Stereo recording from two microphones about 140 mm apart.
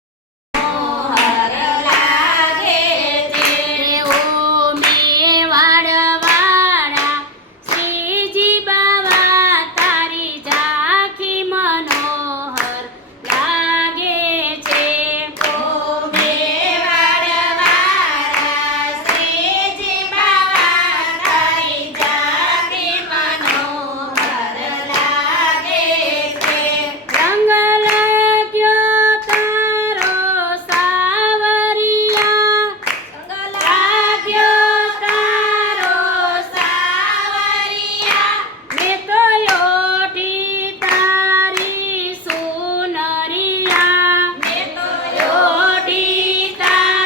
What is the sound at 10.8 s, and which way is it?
Child singing, 10° right (ahead or behind).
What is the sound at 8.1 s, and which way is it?
Child singing, 15° right (ahead or behind).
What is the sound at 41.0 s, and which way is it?
Hands, 20° right (ahead or behind).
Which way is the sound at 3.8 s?
25° right (ahead or behind).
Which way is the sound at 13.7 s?
15° right (ahead or behind).